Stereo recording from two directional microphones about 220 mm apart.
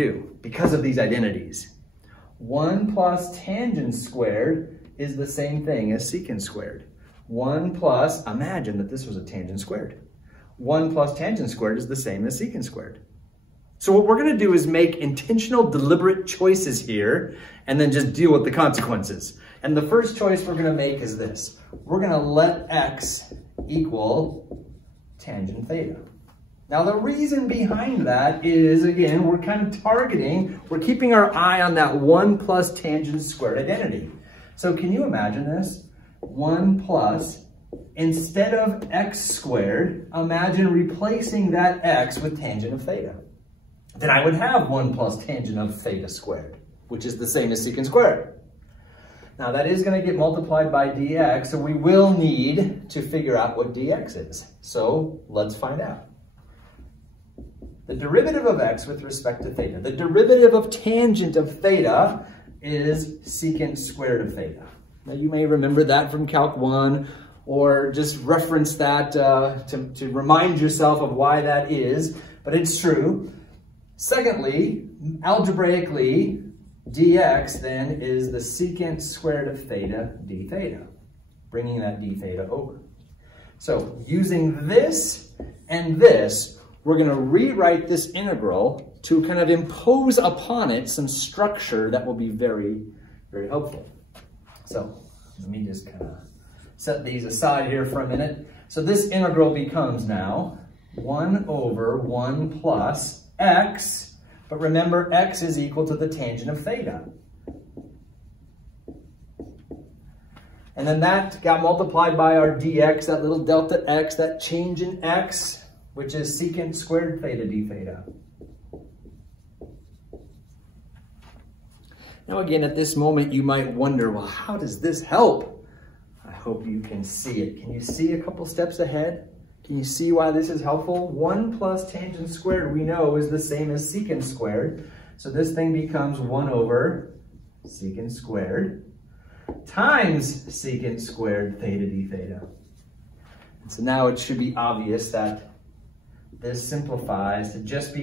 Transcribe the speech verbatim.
because of these identities. one plus tangent squared is the same thing as secant squared. one plus, imagine that this was a tangent squared. one plus tangent squared is the same as secant squared. So what we're going to do is make intentional, deliberate choices here and then just deal with the consequences. And the first choice we're going to make is this. We're going to let x equal tangent theta. Now the reason behind that is, again, we're kind of targeting, we're keeping our eye on that one plus tangent squared identity. So can you imagine this? one plus, instead of x squared, imagine replacing that x with tangent of theta. Then I would have one plus tangent of theta squared, which is the same as secant squared. Now that is going to get multiplied by dx, so we will need to figure out what dx is. So let's find out. The derivative of x with respect to theta, the derivative of tangent of theta is secant squared of theta. Now you may remember that from Calc one, or just reference that uh, to, to remind yourself of why that is, but it's true. Secondly, algebraically, dx then is the secant squared of theta d theta, bringing that d theta over. So using this and this, we're going to rewrite this integral to kind of impose upon it some structure that will be very, very helpful. So let me just kind of set these aside here for a minute. So this integral becomes now one over one plus x, but remember x is equal to the tangent of theta. And then that got multiplied by our dx, that little delta x, that change in x, which is secant squared theta d theta. Now again, at this moment, you might wonder, well, how does this help? I hope you can see it. Can you see a couple steps ahead? Can you see why this is helpful? one plus tangent squared, we know, is the same as secant squared. So this thing becomes one over secant squared times secant squared theta d theta. And so now it should be obvious that this simplifies to just be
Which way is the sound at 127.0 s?
10° left (ahead or behind).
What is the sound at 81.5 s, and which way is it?
Speech, 15° left (ahead or behind).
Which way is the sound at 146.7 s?
10° left (ahead or behind).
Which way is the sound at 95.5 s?
10° left (ahead or behind).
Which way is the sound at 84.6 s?
15° left (ahead or behind).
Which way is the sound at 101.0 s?
Centre (ahead or behind).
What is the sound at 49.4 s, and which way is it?
Speech, 10° left (ahead or behind).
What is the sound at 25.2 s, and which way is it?
A man's voice, 15° left (ahead or behind).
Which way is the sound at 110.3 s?
10° left (ahead or behind).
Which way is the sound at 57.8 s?
15° left (ahead or behind).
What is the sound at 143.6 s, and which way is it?
Speech, 15° left (ahead or behind).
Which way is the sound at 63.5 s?
15° left (ahead or behind).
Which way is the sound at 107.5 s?
Centre (ahead or behind).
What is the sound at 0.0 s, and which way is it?
Speech, centre (ahead or behind).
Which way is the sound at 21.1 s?
15° left (ahead or behind).